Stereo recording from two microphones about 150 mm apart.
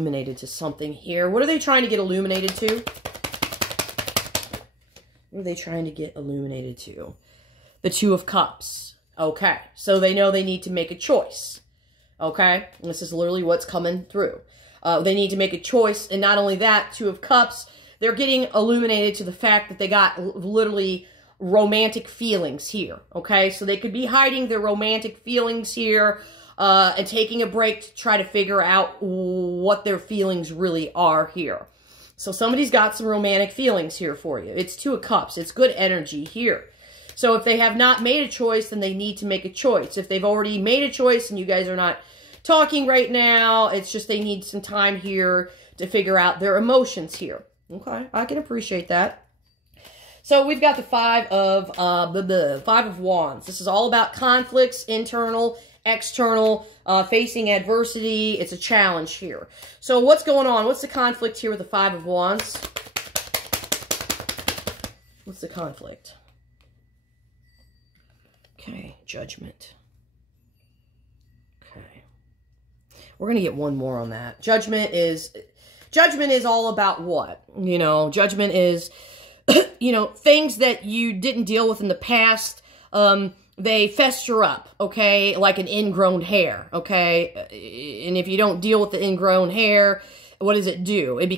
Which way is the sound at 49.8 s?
50° right (ahead or behind).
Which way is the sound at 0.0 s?
30° right (ahead or behind).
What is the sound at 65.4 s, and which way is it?
Speech, 30° right (ahead or behind).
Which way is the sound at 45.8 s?
30° right (ahead or behind).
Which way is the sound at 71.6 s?
50° right (ahead or behind).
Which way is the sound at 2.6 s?
40° right (ahead or behind).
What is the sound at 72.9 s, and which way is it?
Speech, 45° right (ahead or behind).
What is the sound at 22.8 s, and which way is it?
A woman's voice, 30° right (ahead or behind).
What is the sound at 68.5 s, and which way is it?
Speech, 45° right (ahead or behind).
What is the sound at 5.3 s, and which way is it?
Speech, 20° right (ahead or behind).